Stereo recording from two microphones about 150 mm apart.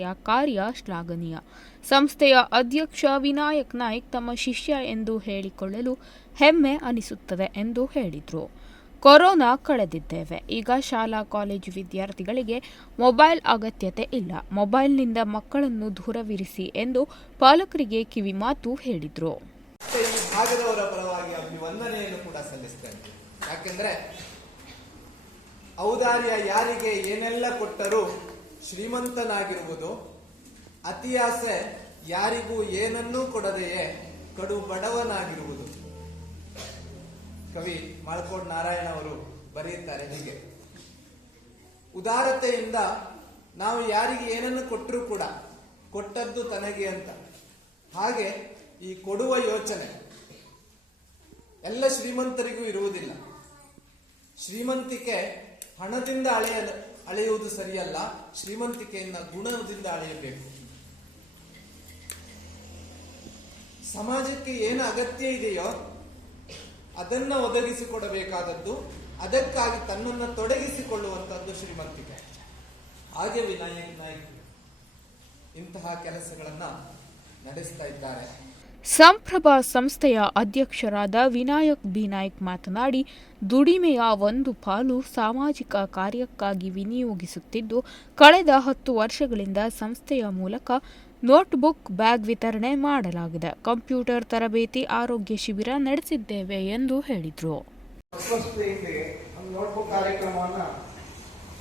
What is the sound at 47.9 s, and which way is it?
A man's voice, 25° left (ahead or behind).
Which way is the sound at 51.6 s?
25° left (ahead or behind).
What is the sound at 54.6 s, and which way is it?
A man's voice, 25° left (ahead or behind).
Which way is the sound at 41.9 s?
25° left (ahead or behind).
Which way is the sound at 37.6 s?
25° left (ahead or behind).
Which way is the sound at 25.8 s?
25° left (ahead or behind).